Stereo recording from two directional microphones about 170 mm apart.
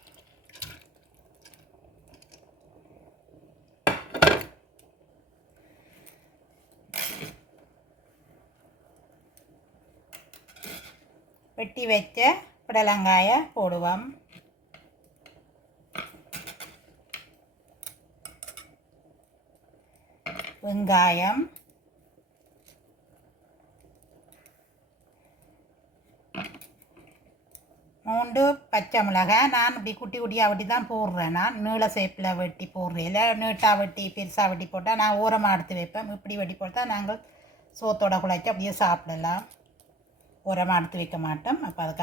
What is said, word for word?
வெட்டி வச்ச புடலங்காயை போடுவோம். வெங்காயம், மூன்று பச்சை மிளகாய். நான் இப்படி குட்டி குட்டியாக வெட்டி தான் போடுறேன். நான் நீள சேப்பில் வெட்டி போடுறேன். இல்லை நீட்டாக வெட்டி பெருசாக வெட்டி போட்டால் நான் ஓரமாக எடுத்து வைப்பேன். இப்படி வெட்டி போட்டால் நாங்கள் சோத்தோட குழைச்சி அப்படியே சாப்பிடலாம். ஓரமாக எடுத்து வைக்க மாட்டோம். அப்போ அதுக்கு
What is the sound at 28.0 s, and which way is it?
A woman's voice, 15° left (ahead or behind).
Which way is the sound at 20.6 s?
20° left (ahead or behind).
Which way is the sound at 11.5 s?
15° left (ahead or behind).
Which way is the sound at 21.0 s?
20° left (ahead or behind).